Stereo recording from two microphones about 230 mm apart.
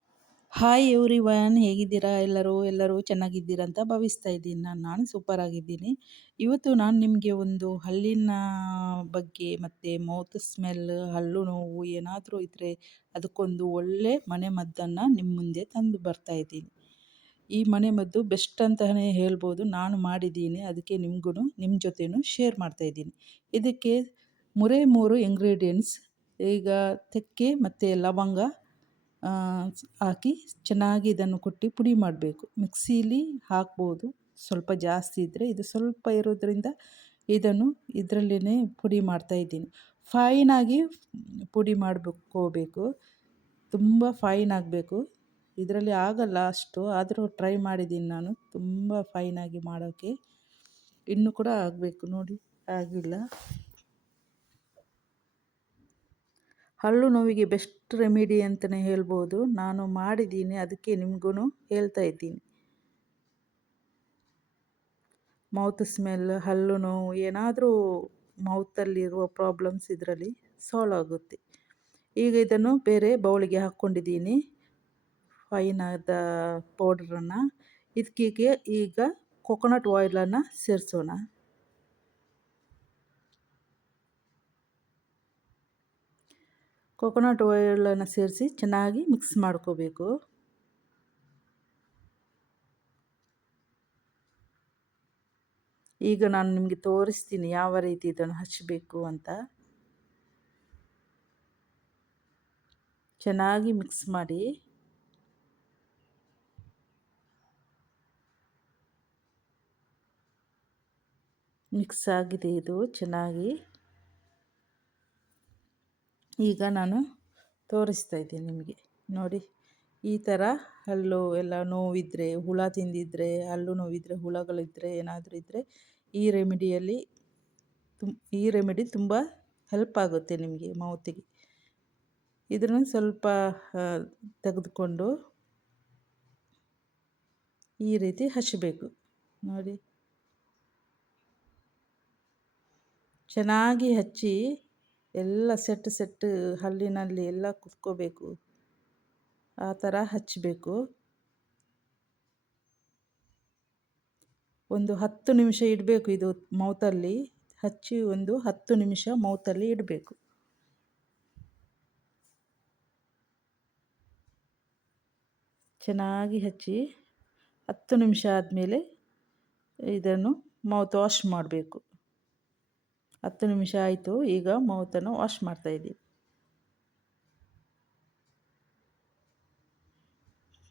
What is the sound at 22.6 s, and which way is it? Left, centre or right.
Speech, centre.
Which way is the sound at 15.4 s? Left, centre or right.
Centre.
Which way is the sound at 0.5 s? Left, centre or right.
Right.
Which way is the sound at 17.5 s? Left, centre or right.
Centre.